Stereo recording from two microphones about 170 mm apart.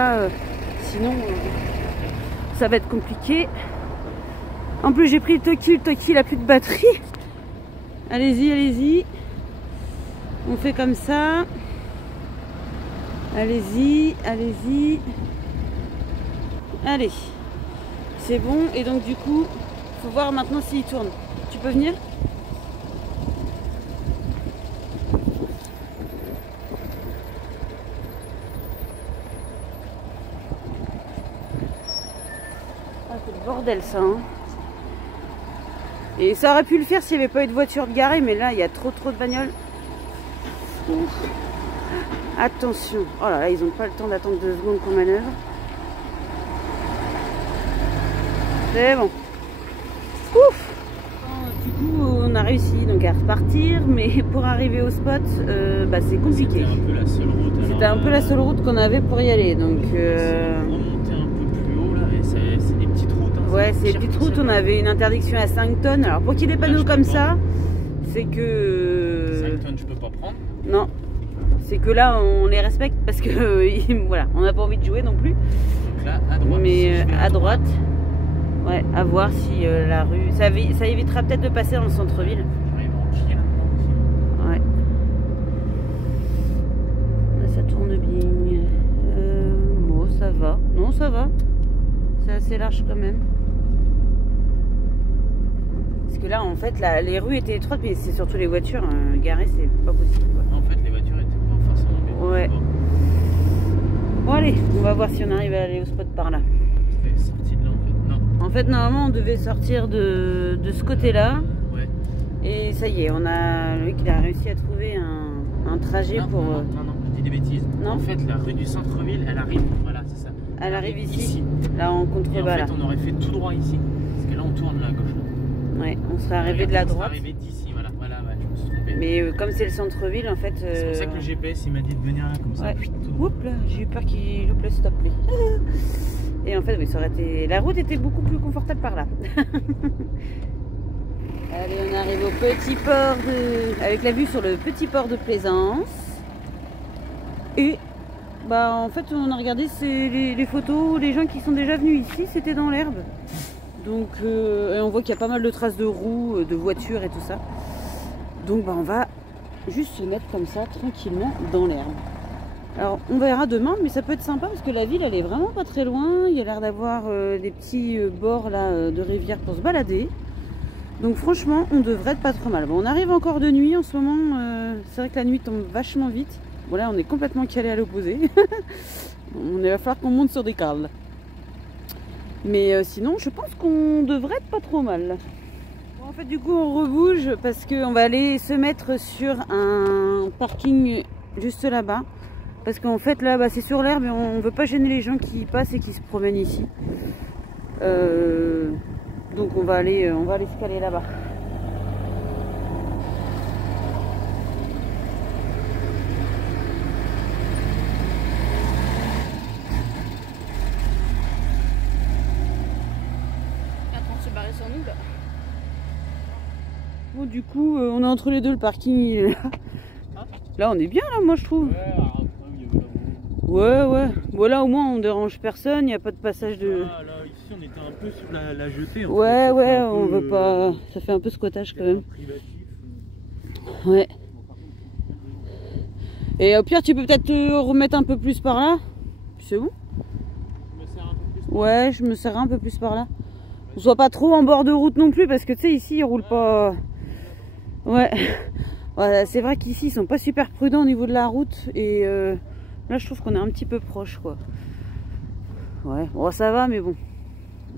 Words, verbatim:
Euh, sinon, euh, ça va être compliqué. En plus, j'ai pris le Toki. Le Toki, il a plus de batterie. Allez-y, allez-y. On fait comme ça. Allez-y, allez-y. Allez. C'est bon. Et donc, du coup, il faut voir maintenant s'il tourne. Tu peux venir ? Ah, c'est le bordel, ça, hein. Et ça aurait pu le faire s'il n'y avait pas eu de voiture de garée, mais là, il y a trop trop de bagnoles. Ouf. Attention. Oh là là, ils n'ont pas le temps d'attendre deux secondes qu'on manœuvre. C'est bon. Ouf. Du coup, on a réussi donc à repartir, mais pour arriver au spot, euh, bah, c'est compliqué. C'était un peu la seule route. C'était un peu la seule route qu'on avait pour y aller. Donc, euh... remonter un peu plus haut là, et c'est des petites routes. Hein, ouais, c'est des petites routes. On avait une interdiction à cinq tonnes. Alors, pour qu'il y ait des panneaux comme ça, c'est que. cinq tonnes, je peux pas prendre. Non. C'est que là, on les respecte parce que euh, voilà, on n'a pas envie de jouer non plus. Donc là, à droite. Mais euh, à droite. droite. Ouais, à voir si euh, la rue... Ça, ça évitera peut-être de passer dans le centre-ville. Ouais. Là, ça tourne bien. Euh, bon, ça va. Non, ça va. C'est assez large quand même. Parce que là, en fait, la, les rues étaient étroites, mais c'est surtout les voitures euh, garées, c'est pas possible. Quoi. En fait, les voitures étaient pas forcément... Ouais. Pas. Bon, allez, on va voir si on arrive à aller au spot par là. Sortie de là, en fait. En fait, normalement, on devait sortir de, de ce côté-là. Ouais. Et ça y est, on a, Loïc, il a réussi à trouver un, un trajet non, pour... Non, non, non, je dis des bêtises. Non. En fait, la rue du centre-ville, elle arrive, voilà, c'est ça. Elle, elle arrive ici, ici, là, en contrebas. En fait, on aurait fait tout droit ici. Parce que là, on tourne là, à gauche. Ouais, on serait arrivé de la droite. On serait arrivé d'ici, voilà, voilà, ouais, je me suis trompé. Mais euh, comme c'est le centre-ville, en fait... Euh... C'est pour ça que le G P S, il m'a dit de venir là, comme ça. Ouais. Oups, là, j'ai eu peur qu'il loupe le stop, lui. Et en fait, oui, ça aurait été... la route était beaucoup plus confortable par là. Allez, on arrive au petit port de... avec la vue sur le petit port de Plaisance. Et bah en fait, on a regardé les, les photos, les gens qui sont déjà venus ici, c'était dans l'herbe. Donc, euh, et on voit qu'il y a pas mal de traces de roues, de voitures et tout ça. Donc, bah, on va juste se mettre comme ça, tranquillement, dans l'herbe. Alors on verra demain, mais ça peut être sympa parce que la ville elle est vraiment pas très loin. Il y a l'air d'avoir euh, des petits euh, bords là euh, de rivière pour se balader. Donc franchement on devrait être pas trop mal. Bon, on arrive encore de nuit en ce moment, euh, c'est vrai que la nuit tombe vachement vite. Bon là on est complètement calé à l'opposé. On va falloir qu'on monte sur des câbles. Mais euh, sinon je pense qu'on devrait être pas trop mal. Bon, en fait du coup on rebouge parce qu'on va aller se mettre sur un parking juste là-bas. Parce qu'en fait là bah, c'est sur l'herbe et on ne veut pas gêner les gens qui passent et qui se promènent ici. Euh, donc on va aller on va aller se caler là-bas. Attends, on se barrer sur nous là. Bon du coup euh, on est entre les deux, le parking est là. Là on est bien là moi je trouve. Ouais. Ouais, ouais. Voilà, au moins on dérange personne, il n'y a pas de passage de. Ah, là, ici on était un peu sur la, la jetée. En ouais, fait. ouais, on peu, veut pas. Ça fait un peu squattage quand même. Privatif. Ouais. Et au pire, tu peux peut-être te remettre un peu plus par là. C'est bon. Je me serre un peu plus par là. Ouais, je me serre un peu plus par là. On soit pas trop en bord de route non plus parce que tu sais, ici ils roulent pas. Ouais. Ouais, c'est vrai qu'ici ils sont pas super prudents au niveau de la route et. Euh... Là, je trouve qu'on est un petit peu proche, quoi. Ouais, bon, ça va, mais bon.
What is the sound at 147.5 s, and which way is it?
Speech, 20° left (ahead or behind).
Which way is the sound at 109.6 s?
Centre (ahead or behind).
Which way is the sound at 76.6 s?
5° left (ahead or behind).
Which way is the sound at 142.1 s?
70° left (ahead or behind).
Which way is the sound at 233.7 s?
30° left (ahead or behind).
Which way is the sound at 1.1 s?
50° left (ahead or behind).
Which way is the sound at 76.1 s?
90° left.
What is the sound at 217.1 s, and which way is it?
Speech, 10° left (ahead or behind).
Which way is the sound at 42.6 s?
20° left (ahead or behind).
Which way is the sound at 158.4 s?
15° left (ahead or behind).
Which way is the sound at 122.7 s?
90° left.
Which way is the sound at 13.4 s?
15° left (ahead or behind).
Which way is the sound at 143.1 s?
90° left.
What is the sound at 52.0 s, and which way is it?
Speech, 20° left (ahead or behind).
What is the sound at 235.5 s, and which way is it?
Speech, 30° left (ahead or behind).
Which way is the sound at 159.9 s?
30° left (ahead or behind).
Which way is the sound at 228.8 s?
15° left (ahead or behind).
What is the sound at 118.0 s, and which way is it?
Speech, 90° left.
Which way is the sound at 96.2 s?
20° left (ahead or behind).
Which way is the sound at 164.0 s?
25° left (ahead or behind).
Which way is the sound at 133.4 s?
5° right (ahead or behind).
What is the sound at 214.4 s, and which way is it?
Vehicle, 65° left (ahead or behind).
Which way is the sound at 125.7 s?
10° left (ahead or behind).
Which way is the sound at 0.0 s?
15° left (ahead or behind).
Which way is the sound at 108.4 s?
5° left (ahead or behind).